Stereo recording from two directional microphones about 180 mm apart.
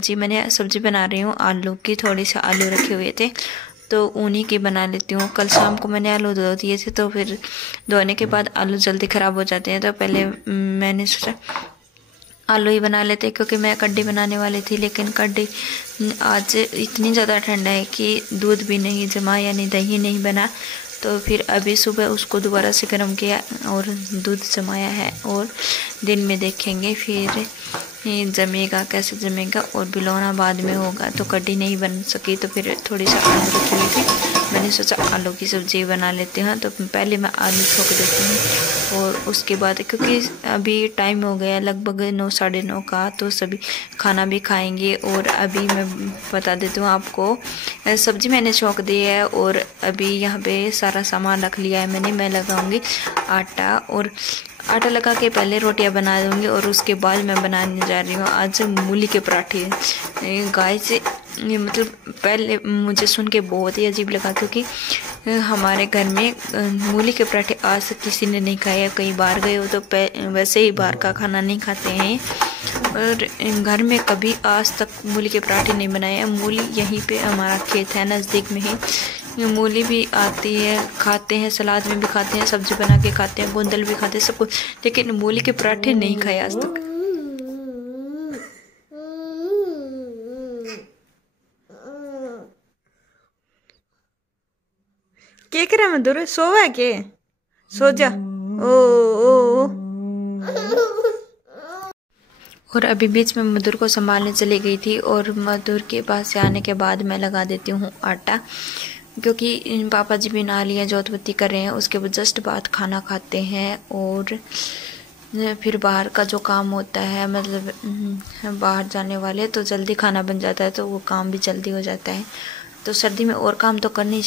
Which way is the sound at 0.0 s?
25° left (ahead or behind).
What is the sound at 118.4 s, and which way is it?
A woman's voice, 25° left (ahead or behind).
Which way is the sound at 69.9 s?
25° left (ahead or behind).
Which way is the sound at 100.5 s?
20° left (ahead or behind).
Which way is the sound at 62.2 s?
25° left (ahead or behind).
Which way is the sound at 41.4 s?
30° left (ahead or behind).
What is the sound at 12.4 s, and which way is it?
A woman's voice, 25° left (ahead or behind).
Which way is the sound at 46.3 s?
30° left (ahead or behind).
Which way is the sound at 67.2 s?
30° left (ahead or behind).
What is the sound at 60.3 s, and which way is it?
Speech, 30° left (ahead or behind).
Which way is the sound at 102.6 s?
30° left (ahead or behind).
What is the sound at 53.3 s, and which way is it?
Speech, 30° left (ahead or behind).